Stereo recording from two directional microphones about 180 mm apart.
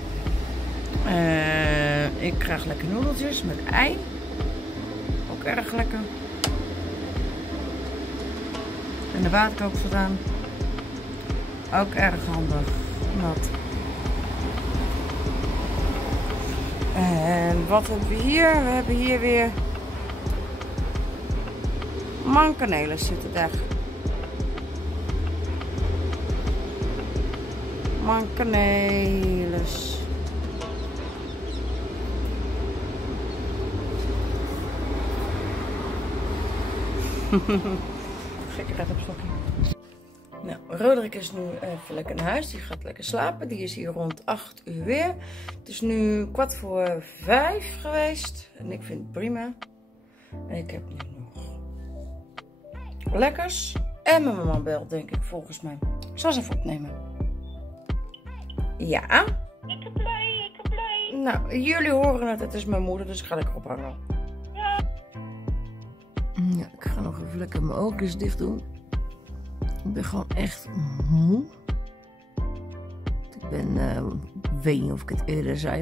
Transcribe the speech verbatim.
Uh, ik krijg lekker noedeltjes met ei. Ook erg lekker. En de waterkook staat aan. Ook erg handig. Nat. En wat hebben we hier? We hebben hier weer mankanelen zitten daar. Mankanelen. Gekke red op stokje. Nou, Roderick is nu even lekker naar huis. Die gaat lekker slapen. Die is hier rond acht uur weer. Het is nu kwart voor vijf geweest. En ik vind het prima. En ik heb nu nog lekkers. En mijn mama belt, denk ik, volgens mij. Ik zal ze even opnemen. Ja. Ik ben blij, ik ben blij. Nou, jullie horen het. Het is mijn moeder, dus ik ga lekker ophangen. Ja. Ja, ik ga nog even lekker mijn oogjes dicht doen. Ik ben gewoon echt moe. Ik ben, uh, ik weet niet of ik het eerder zei.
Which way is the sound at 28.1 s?
15° right (ahead or behind).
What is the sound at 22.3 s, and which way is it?
Speech, 15° right (ahead or behind).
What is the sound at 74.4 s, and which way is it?
A woman's voice, centre (ahead or behind).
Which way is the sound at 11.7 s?
10° left (ahead or behind).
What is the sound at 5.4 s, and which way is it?
Speech, 5° left (ahead or behind).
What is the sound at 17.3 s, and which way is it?
Speech, 5° right (ahead or behind).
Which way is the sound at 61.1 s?
5° left (ahead or behind).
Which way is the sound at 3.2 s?
10° left (ahead or behind).